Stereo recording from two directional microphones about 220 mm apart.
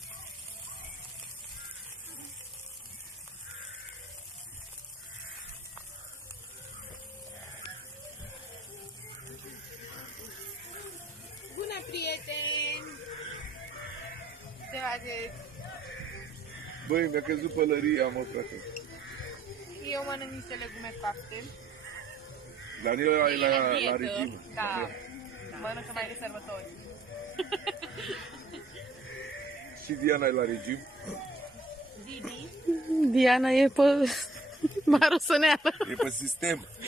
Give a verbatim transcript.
Prieten! Ce faceți? Băi, mi-a căzut pălăria, mă, frate. Eu mănânc niște legume coapte. Dar eu e la, la, la regim. Da. Da. Mănâncă mai de sărbători. Și Diana e la regim. Didi? Diana e pe marosoneală. E pe sistem.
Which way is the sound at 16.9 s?
45° right (ahead or behind).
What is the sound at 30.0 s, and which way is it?
A man's voice, 40° right (ahead or behind).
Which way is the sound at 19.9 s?
20° left (ahead or behind).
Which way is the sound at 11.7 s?
50° left (ahead or behind).